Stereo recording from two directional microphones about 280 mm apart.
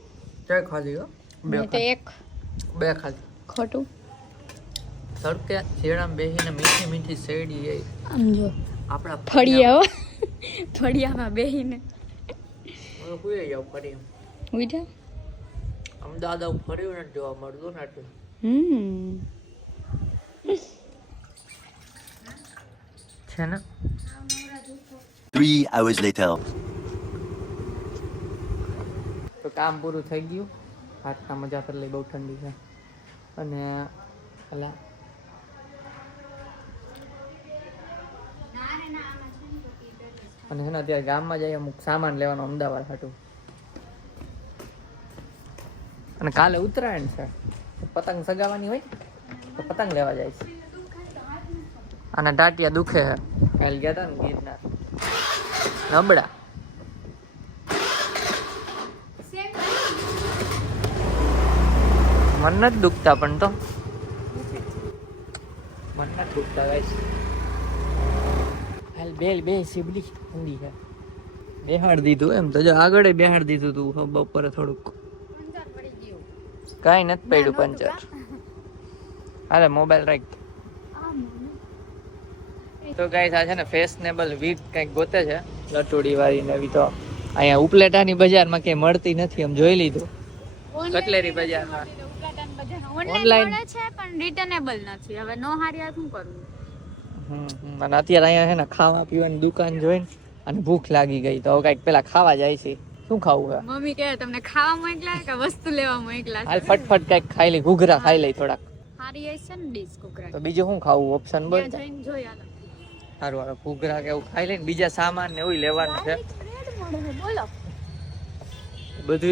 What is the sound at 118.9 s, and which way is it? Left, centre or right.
Music, centre.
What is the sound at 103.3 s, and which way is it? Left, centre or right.
Speech, right.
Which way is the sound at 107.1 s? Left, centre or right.
Right.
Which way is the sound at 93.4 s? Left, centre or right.
Centre.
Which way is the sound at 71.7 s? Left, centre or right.
Right.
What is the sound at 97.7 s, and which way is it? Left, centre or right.
Speech, right.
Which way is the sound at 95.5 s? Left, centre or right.
Centre.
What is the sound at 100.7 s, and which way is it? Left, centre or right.
Speech, right.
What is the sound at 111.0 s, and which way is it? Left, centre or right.
Speech, right.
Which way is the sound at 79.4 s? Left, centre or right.
Left.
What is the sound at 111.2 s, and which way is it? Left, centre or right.
Speech, centre.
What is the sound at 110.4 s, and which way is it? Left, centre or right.
Speech, centre.